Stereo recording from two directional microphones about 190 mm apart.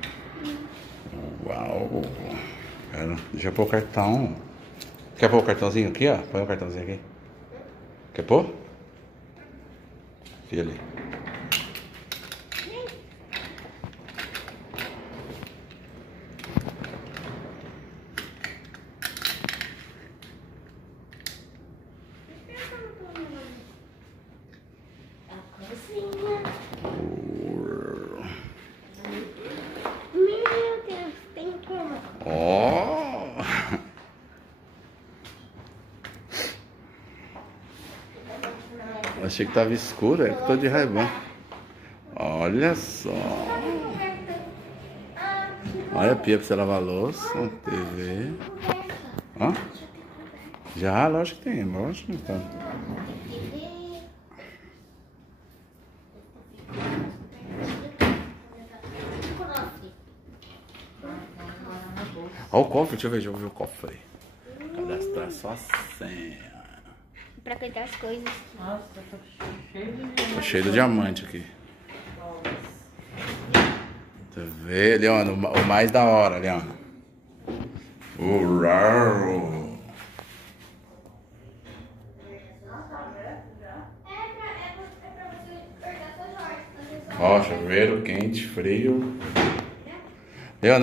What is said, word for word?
Uau. Cara, deixa eu pôr o cartão. Quer pôr o cartãozinho aqui, ó? Põe o cartãozinho aqui. Quer pôr? Aqui ali. Achei que tava escuro, é que tô de Ray-Ban. Olha só. Olha a pia pra você lavar a louça, T V. Hã? Já, lógico que tem, lógico que tem. Olha o cofre, deixa eu ver, deixa eu ver o cofre. Cadastrar só a senha. Pra pegar as coisas. Nossa, tô cheio de diamante. Tô cheio de diamante aqui. Você vê, Leona, o mais da hora, Leona. Uau! Ó, chuveiro quente, frio.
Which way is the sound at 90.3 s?
5° right (ahead or behind).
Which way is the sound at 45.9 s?
10° right (ahead or behind).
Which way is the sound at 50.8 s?
5° right (ahead or behind).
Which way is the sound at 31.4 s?
25° right (ahead or behind).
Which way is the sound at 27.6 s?
15° right (ahead or behind).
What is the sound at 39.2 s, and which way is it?
A man's voice, 5° right (ahead or behind).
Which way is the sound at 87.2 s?
5° right (ahead or behind).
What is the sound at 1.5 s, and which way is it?
Speech, centre (ahead or behind).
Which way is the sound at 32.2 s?
5° right (ahead or behind).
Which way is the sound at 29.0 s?
25° right (ahead or behind).